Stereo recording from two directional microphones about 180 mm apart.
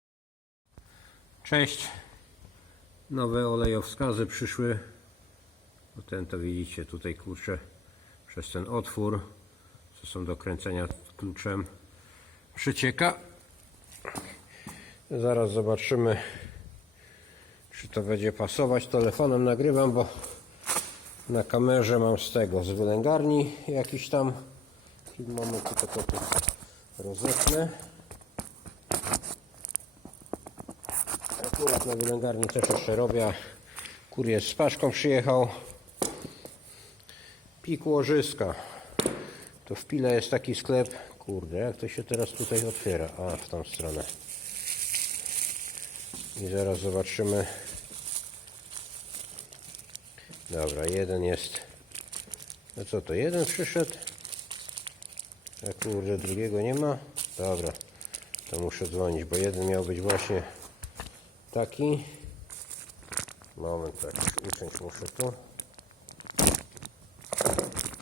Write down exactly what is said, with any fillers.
Cześć. Nowe olejowskazy przyszły. No ten to widzicie tutaj, kurczę, przez ten otwór, co są do kręcenia kluczem, przycieka. Zaraz zobaczymy, czy to będzie pasować. Telefonem nagrywam, bo na kamerze mam z tego, z wylęgarni jakiś tam. Mamy tu tylko tu rozetnę. Akurat na wylęgarni też jeszcze robię. Kurier z paczką przyjechał. Pik łożyska. To w Pile jest taki sklep. Kurde, jak to się teraz tutaj otwiera? A, w tą stronę. I zaraz zobaczymy. Dobra, jeden jest. No co to? Jeden przyszedł. A kurde, drugiego nie ma. Dobra, to muszę dzwonić, bo jeden miał być właśnie taki. Moment, tak, uciąć muszę tu.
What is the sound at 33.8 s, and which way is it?
Speech, 10° right (ahead or behind).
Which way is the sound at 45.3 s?
50° right (ahead or behind).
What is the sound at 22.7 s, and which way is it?
Speech, 30° left (ahead or behind).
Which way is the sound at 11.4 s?
25° left (ahead or behind).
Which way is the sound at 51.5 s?
30° right (ahead or behind).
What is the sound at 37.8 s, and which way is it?
Speech, 20° left (ahead or behind).